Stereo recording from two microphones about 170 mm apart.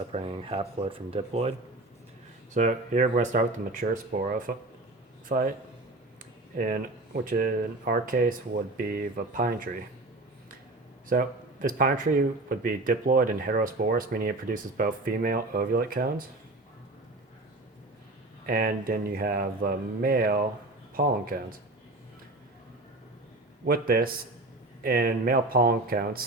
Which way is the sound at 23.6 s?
65° right (ahead or behind).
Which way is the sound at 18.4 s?
55° right (ahead or behind).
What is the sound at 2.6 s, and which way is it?
Speech, 45° right (ahead or behind).